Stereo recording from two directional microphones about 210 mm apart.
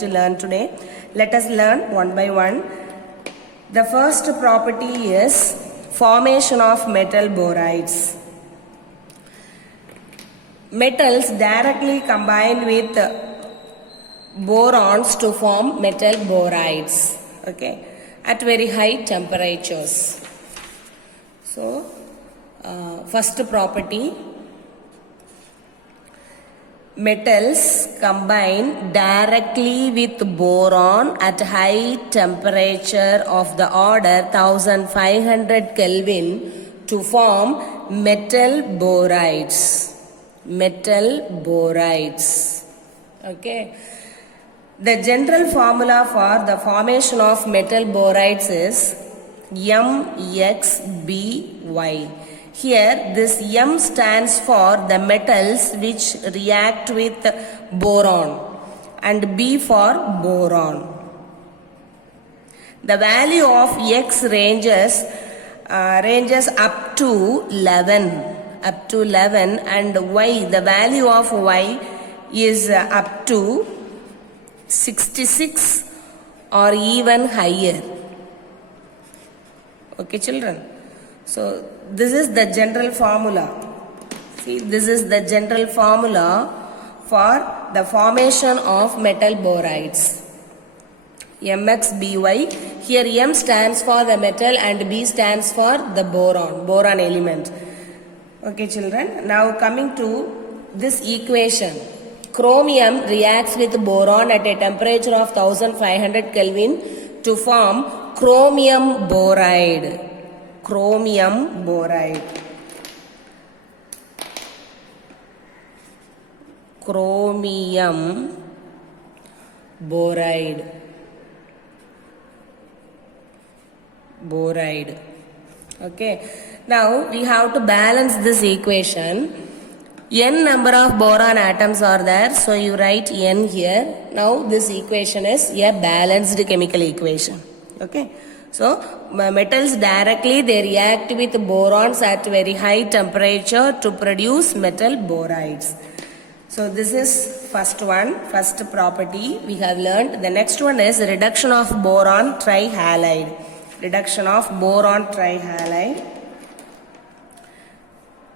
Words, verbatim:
to learn today. Let us learn one by one. The first property is formation of metal borides. Metals directly combine with borons to form metal borides, okay, at very high temperatures. So uh, first property, metals combine directly with boron at high temperature of the order fifteen hundred Kelvin to form metal borides. Metal borides. Okay. The general formula for the formation of metal borides is M X B Y. Here this M stands for the metals which react with boron and B for boron. The value of X ranges uh, ranges up to eleven, up to eleven, and Y, the value of Y is uh, up to sixty-six or even higher. Okay, children. So this is the general formula. See, this is the general formula for the formation of metal borides. M X B Y. Here M stands for the metal and B stands for the boron, boron element. Okay, children. Now coming to this equation. Chromium reacts with boron at a temperature of fifteen hundred Kelvin to form chromium boride. Chromium boride. Chromium boride. Boride. Okay. Now we have to balance this equation. N number of boron atoms are there, so you write N here. Now this equation is a balanced chemical equation. Okay. So metals directly they react with borons at very high temperature to produce metal borides. So this is first one, first property we have learned. The next one is reduction of boron trihalide. Reduction of boron trihalide.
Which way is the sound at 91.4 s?
45° right (ahead or behind).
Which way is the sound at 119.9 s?
35° right (ahead or behind).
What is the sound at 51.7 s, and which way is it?
A woman's voice, 50° right (ahead or behind).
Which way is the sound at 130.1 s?
50° right (ahead or behind).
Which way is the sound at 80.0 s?
50° right (ahead or behind).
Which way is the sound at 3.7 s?
50° right (ahead or behind).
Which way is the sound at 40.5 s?
50° right (ahead or behind).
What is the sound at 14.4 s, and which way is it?
Speech, 50° right (ahead or behind).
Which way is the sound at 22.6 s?
40° right (ahead or behind).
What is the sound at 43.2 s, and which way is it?
A woman's voice, 40° right (ahead or behind).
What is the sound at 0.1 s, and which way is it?
A woman's voice, 50° right (ahead or behind).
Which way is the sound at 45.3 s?
50° right (ahead or behind).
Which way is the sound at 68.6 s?
50° right (ahead or behind).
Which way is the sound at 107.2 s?
45° right (ahead or behind).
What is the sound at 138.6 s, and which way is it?
A woman's voice, 55° right (ahead or behind).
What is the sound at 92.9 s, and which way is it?
A woman's voice, 50° right (ahead or behind).